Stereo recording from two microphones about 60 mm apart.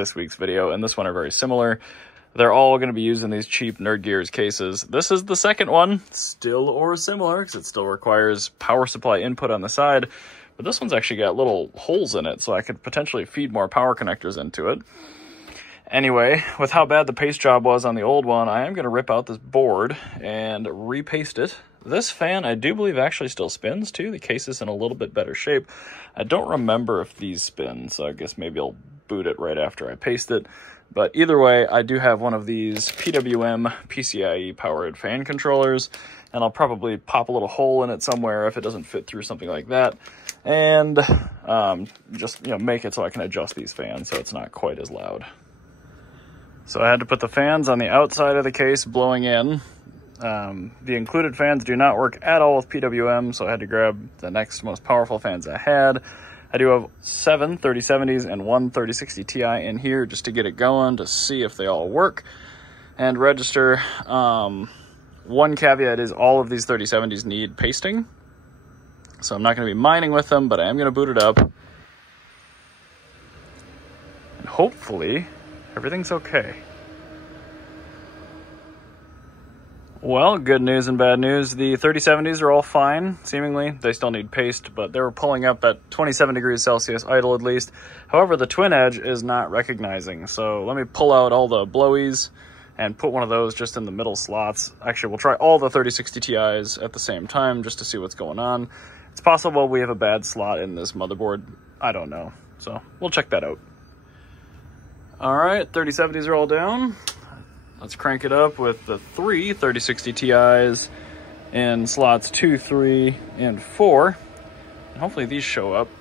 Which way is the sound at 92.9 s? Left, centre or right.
Right.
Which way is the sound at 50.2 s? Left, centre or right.
Right.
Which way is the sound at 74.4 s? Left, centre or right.
Right.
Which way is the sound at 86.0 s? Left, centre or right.
Right.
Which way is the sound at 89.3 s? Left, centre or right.
Right.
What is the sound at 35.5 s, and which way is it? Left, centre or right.
Speech, right.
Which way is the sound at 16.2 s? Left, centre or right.
Right.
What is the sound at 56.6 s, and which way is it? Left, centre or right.
Speech, right.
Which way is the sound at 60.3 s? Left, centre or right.
Right.